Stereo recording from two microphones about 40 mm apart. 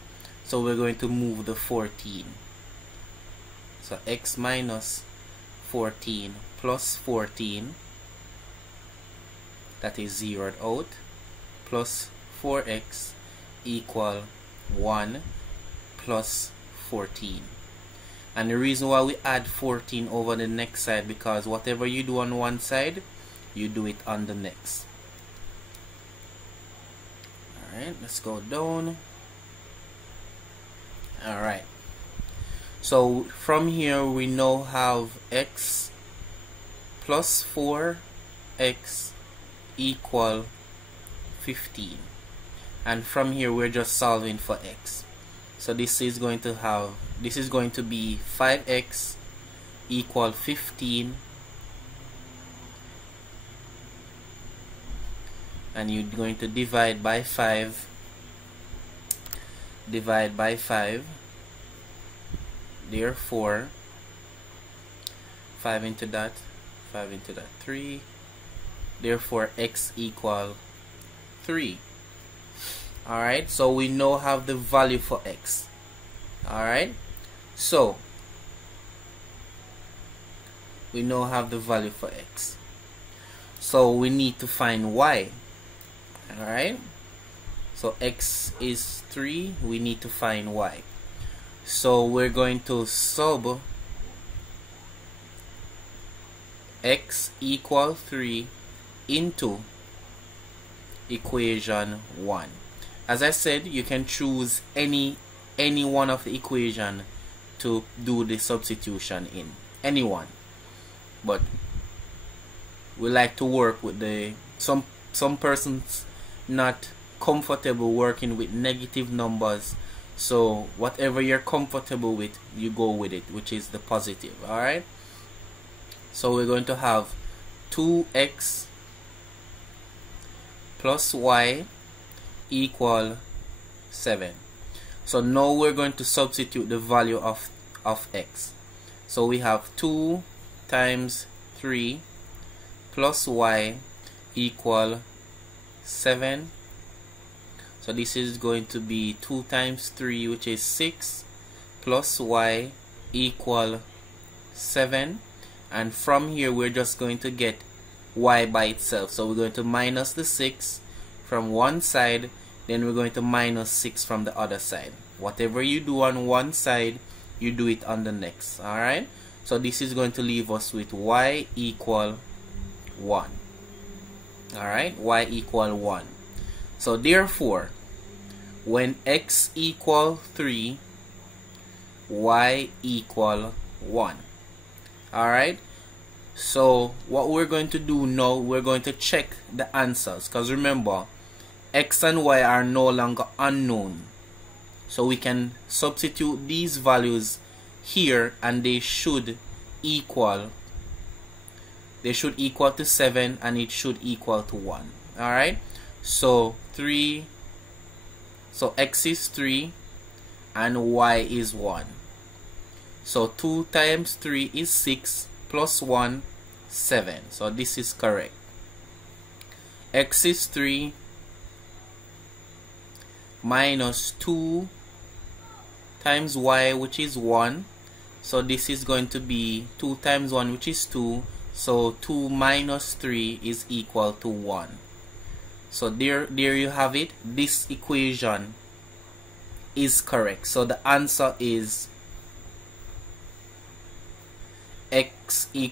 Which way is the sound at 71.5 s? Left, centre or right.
Centre.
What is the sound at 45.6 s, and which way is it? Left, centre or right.
Speech, centre.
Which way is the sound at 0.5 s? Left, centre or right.
Centre.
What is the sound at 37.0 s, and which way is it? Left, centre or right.
Speech, centre.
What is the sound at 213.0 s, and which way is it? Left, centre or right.
Speech, centre.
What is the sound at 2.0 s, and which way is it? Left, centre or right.
Speech, centre.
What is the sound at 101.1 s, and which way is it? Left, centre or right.
Speech, centre.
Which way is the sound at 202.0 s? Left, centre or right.
Centre.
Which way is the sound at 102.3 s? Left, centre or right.
Left.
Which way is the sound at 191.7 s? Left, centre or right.
Centre.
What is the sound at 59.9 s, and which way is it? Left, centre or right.
Speech, centre.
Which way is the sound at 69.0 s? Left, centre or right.
Centre.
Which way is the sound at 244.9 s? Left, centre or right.
Centre.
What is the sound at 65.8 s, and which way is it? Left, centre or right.
Speech, centre.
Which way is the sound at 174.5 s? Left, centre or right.
Centre.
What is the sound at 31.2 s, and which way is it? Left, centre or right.
Speech, centre.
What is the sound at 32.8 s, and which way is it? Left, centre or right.
Speech, centre.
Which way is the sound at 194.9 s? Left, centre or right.
Centre.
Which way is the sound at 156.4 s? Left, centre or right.
Centre.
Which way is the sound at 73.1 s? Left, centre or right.
Centre.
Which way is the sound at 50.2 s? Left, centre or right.
Centre.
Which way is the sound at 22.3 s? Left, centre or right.
Centre.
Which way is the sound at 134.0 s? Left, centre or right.
Centre.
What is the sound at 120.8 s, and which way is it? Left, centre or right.
Speech, centre.